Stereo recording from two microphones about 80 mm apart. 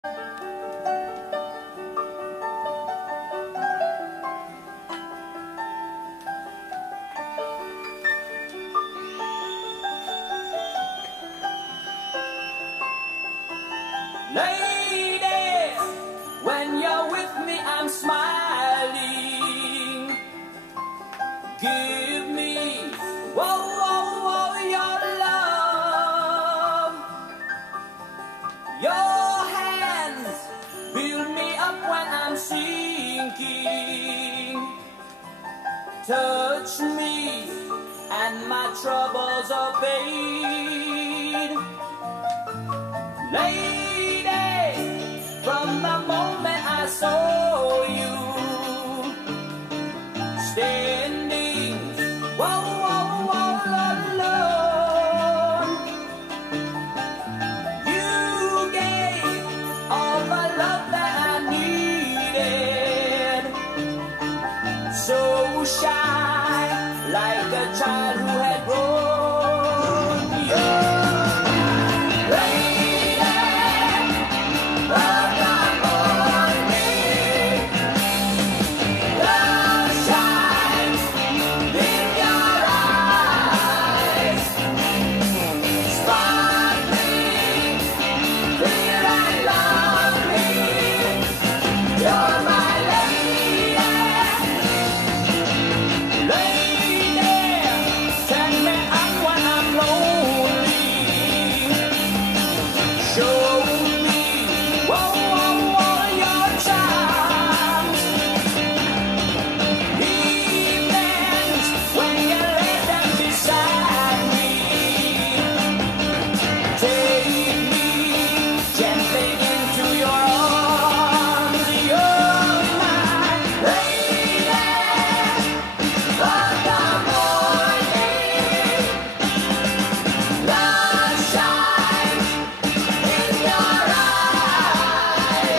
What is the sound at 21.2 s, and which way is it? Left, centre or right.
Music, right.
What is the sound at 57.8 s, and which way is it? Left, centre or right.
Music, right.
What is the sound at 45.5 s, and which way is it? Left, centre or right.
Music, right.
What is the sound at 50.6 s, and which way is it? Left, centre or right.
Music, right.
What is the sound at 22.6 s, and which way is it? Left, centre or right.
Music, right.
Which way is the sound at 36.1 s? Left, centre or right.
Right.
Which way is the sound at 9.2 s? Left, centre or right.
Right.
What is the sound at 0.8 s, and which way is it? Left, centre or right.
Music, right.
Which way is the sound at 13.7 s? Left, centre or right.
Right.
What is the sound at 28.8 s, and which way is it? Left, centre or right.
Music, right.